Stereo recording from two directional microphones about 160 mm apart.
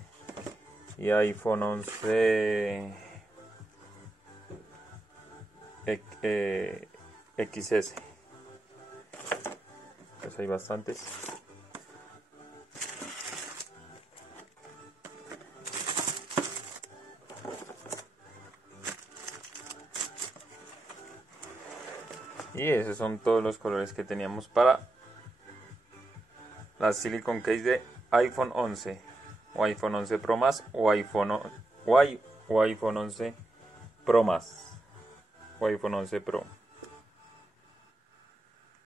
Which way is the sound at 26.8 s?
Centre (ahead or behind).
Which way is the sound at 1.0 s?
15° left (ahead or behind).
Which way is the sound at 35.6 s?
Centre (ahead or behind).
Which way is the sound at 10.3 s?
10° left (ahead or behind).